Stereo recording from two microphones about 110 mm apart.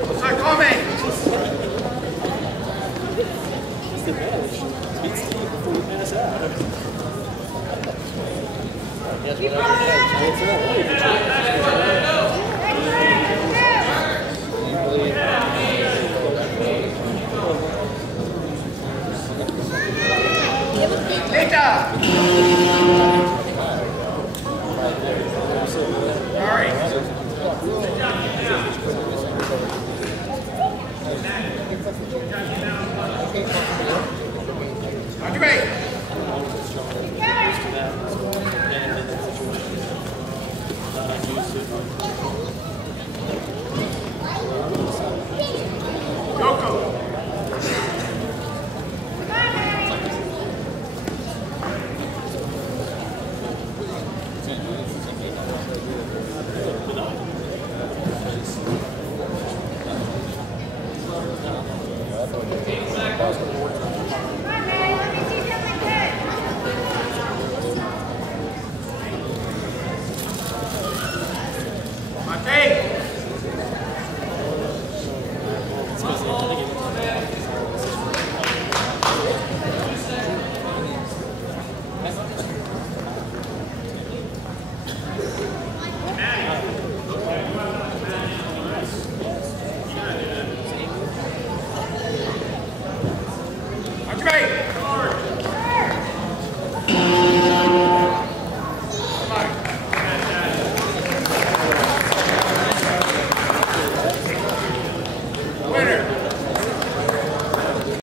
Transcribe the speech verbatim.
So Tommy! It's the bench. Beats the before you pass out. Yes, whatever it is. It's not really the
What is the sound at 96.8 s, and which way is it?
Music, 50° left (ahead or behind).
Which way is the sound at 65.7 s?
25° right (ahead or behind).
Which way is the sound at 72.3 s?
Centre (ahead or behind).